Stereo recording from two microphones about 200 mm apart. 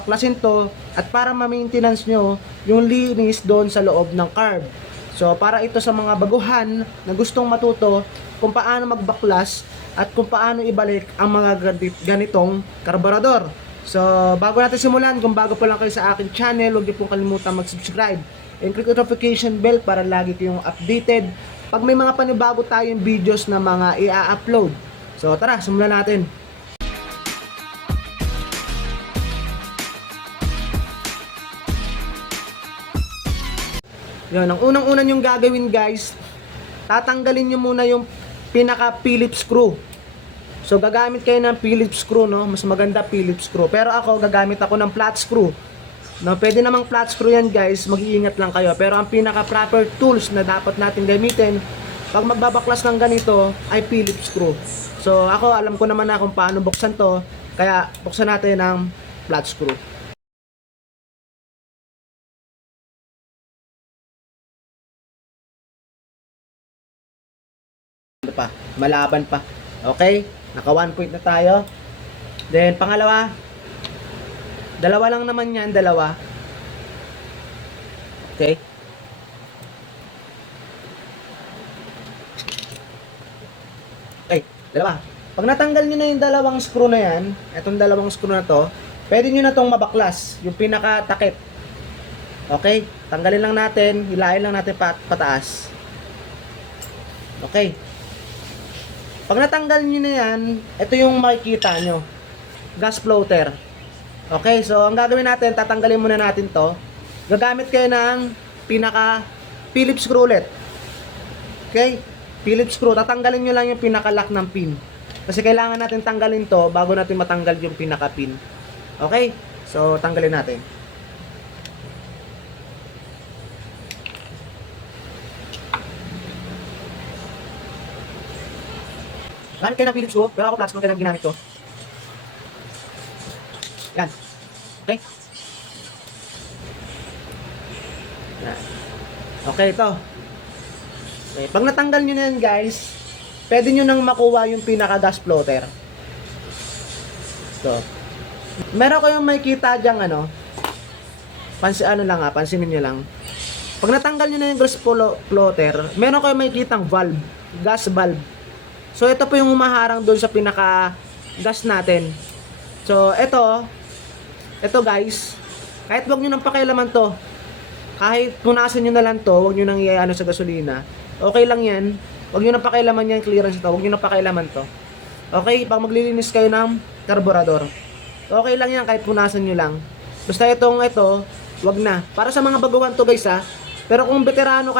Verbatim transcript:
tuklasin to at para ma-maintenance nyo yung linis doon sa loob ng carb. So para ito sa mga baguhan na gustong matuto kung paano magbaklas at kung paano ibalik ang mga ganitong karburador. So bago natin simulan, kung bago pa lang kayo sa akin channel, huwag niyo pong kalimutan mag-subscribe and click notification bell para lagi kayong updated pag may mga panibago tayong videos na mga i-upload. So tara, simulan natin. Yun, ang unang-unang yung gagawin guys, tatanggalin nyo muna yung pinaka Phillips screw. So gagamit kayo ng Phillips screw, no? Mas maganda Phillips screw. Pero ako, gagamit ako ng flat screw. No, pwede namang flat screw yan guys, mag-iingat lang kayo. Pero ang pinaka proper tools na dapat natin gamitin pag magbabaklas ng ganito ay Phillips screw. So ako, alam ko naman na kung paano buksan to, kaya buksan natin ng flat screw. Pa, malaban pa. Okay, naka one point na tayo. Then pangalawa, dalawa lang naman yan, dalawa. Okay, okay, dalawa. Pag natanggal nyo na yung dalawang screw na yan, itong dalawang screw na to, pwede nyo na tong mabaklas, yung pinaka-takip. Okay, tanggalin lang natin, hilahin lang natin pat pataas. Okay, pag natanggal nyo na yan, ito yung makikita nyo, gas floater. Okay, so ang gagawin natin, tatanggalin muna natin to. Gagamit kayo ng pinaka Phillips screw ulit. Okay, Phillips screw, tatanggalin nyo lang yung pinaka lock ng pin. Kasi kailangan natin tanggalin to bago natin matanggal yung pinaka pin. Okay, so tanggalin natin. Gamit kayo ng Phillips screw, pero ako flat screw kayo ng ginamit ko. Yan. Okay. Yan. Okay, ito. Okay, pag natanggal nyo na yan guys, pwede nyo nang makuha yung pinaka gas floater. So, meron kayong makikita dyang ano, pansi, ano lang ha, pansinin nyo lang. Pag natanggal nyo na yung gas floater, meron kayong makikitang valve, gas valve. So ito po yung humaharang doon sa pinaka gas natin. So ito, ito guys, kahit wag nyo nang pakialaman to, kahit punasan nyo na lang to, wag nyo nang i-ano sa gasolina, okay lang yan. Wag nyo nang pakialaman yan, clearance ito, wag nyo nang pakialaman to. Okay, pag maglilinis kayo ng karburador, okay lang yan kahit punasan nyo lang. Basta itong ito, wag na. Para sa mga baguhan to guys ha, pero kung veterano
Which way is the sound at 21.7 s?
55° left (ahead or behind).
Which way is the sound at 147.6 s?
50° left (ahead or behind).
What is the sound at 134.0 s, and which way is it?
Speech, 55° left (ahead or behind).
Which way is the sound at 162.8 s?
60° left (ahead or behind).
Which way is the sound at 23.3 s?
55° left (ahead or behind).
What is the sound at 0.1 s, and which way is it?
A man's voice, 60° left (ahead or behind).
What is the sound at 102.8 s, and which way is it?
Speech, 55° left (ahead or behind).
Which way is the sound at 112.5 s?
55° left (ahead or behind).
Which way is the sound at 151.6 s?
55° left (ahead or behind).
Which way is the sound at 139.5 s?
55° left (ahead or behind).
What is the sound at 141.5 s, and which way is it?
Speech, 55° left (ahead or behind).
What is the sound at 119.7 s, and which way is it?
Speech, 55° left (ahead or behind).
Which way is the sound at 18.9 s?
50° left (ahead or behind).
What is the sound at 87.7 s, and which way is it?
A man's voice, 55° left (ahead or behind).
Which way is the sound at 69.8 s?
50° left (ahead or behind).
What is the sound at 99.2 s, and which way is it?
Speech, 50° left (ahead or behind).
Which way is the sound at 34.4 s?
55° left (ahead or behind).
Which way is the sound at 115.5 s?
50° left (ahead or behind).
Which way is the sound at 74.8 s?
55° left (ahead or behind).